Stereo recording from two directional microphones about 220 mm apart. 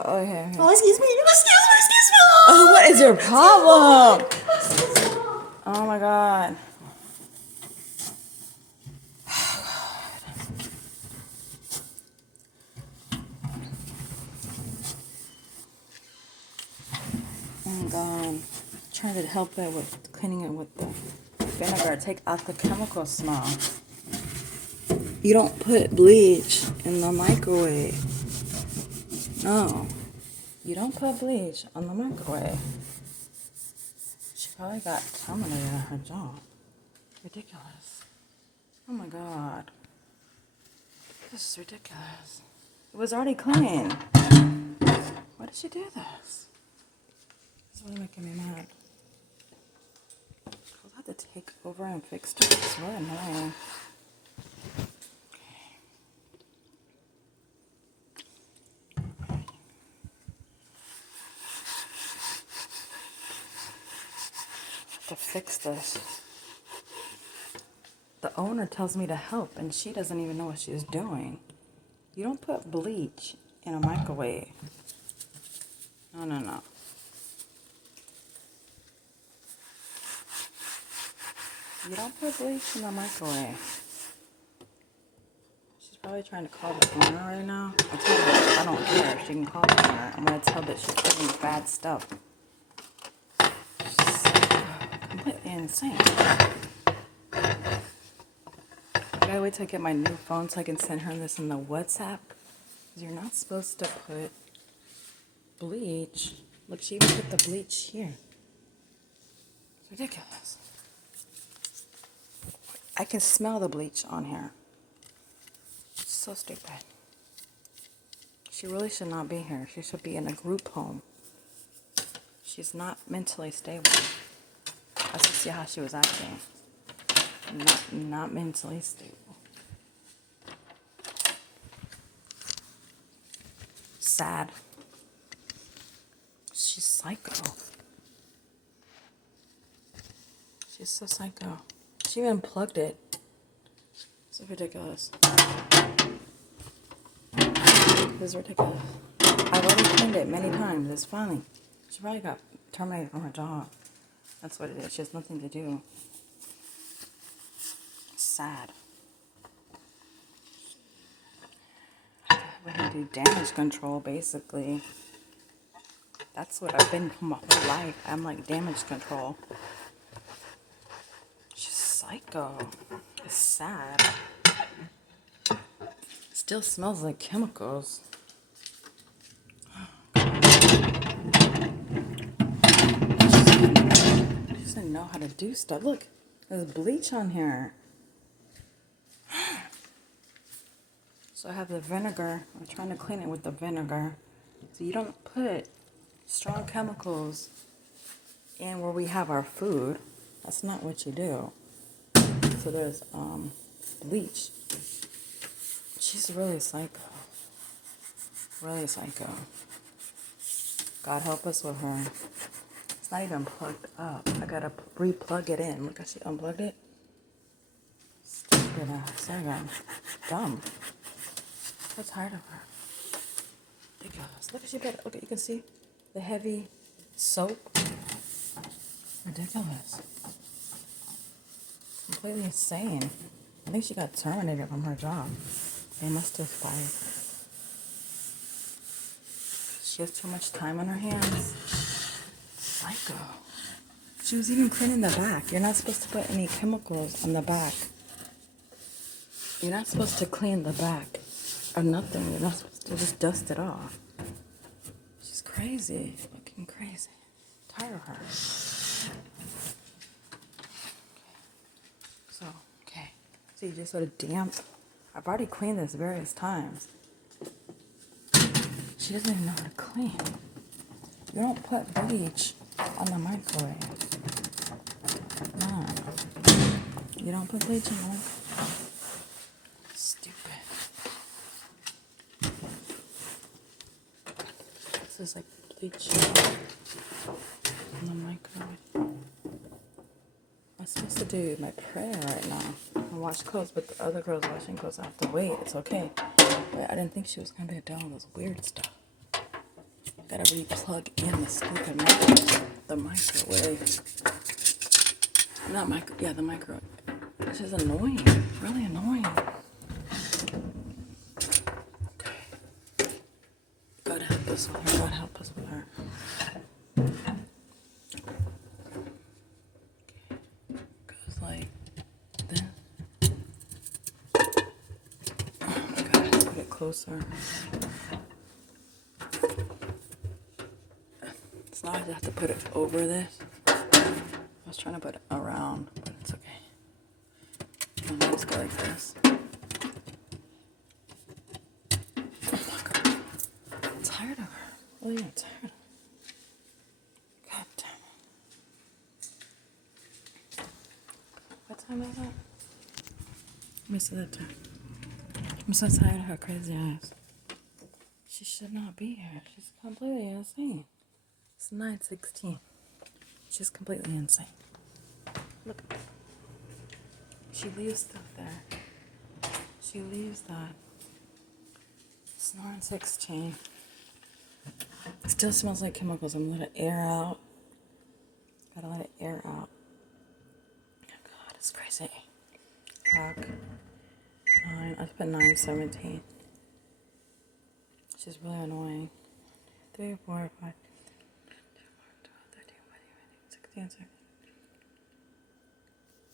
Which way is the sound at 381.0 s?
30° right (ahead or behind).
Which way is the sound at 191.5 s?
5° right (ahead or behind).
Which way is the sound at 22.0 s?
15° right (ahead or behind).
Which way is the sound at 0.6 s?
60° right (ahead or behind).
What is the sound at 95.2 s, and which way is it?
Speech, 10° right (ahead or behind).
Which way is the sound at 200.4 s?
25° right (ahead or behind).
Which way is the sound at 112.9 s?
Centre (ahead or behind).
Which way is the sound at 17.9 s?
30° right (ahead or behind).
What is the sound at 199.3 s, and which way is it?
Speech, 10° right (ahead or behind).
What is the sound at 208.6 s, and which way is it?
Speech, 20° right (ahead or behind).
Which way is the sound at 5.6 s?
10° right (ahead or behind).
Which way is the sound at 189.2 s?
5° right (ahead or behind).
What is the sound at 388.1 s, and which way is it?
Speech, 25° right (ahead or behind).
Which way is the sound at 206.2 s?
20° right (ahead or behind).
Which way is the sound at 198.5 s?
10° left (ahead or behind).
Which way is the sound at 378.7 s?
15° right (ahead or behind).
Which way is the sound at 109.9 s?
10° right (ahead or behind).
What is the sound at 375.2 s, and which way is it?
A woman's voice, 45° right (ahead or behind).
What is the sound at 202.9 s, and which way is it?
Speech, 25° right (ahead or behind).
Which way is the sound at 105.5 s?
5° right (ahead or behind).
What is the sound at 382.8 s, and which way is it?
Microwave oven, 35° right (ahead or behind).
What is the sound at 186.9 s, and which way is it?
Speech, 35° right (ahead or behind).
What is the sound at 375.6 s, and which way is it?
Speech, 25° right (ahead or behind).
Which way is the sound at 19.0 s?
25° right (ahead or behind).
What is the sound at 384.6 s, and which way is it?
Speech, 35° right (ahead or behind).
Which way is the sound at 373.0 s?
25° right (ahead or behind).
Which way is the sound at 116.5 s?
5° right (ahead or behind).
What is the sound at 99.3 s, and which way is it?
Speech, 5° right (ahead or behind).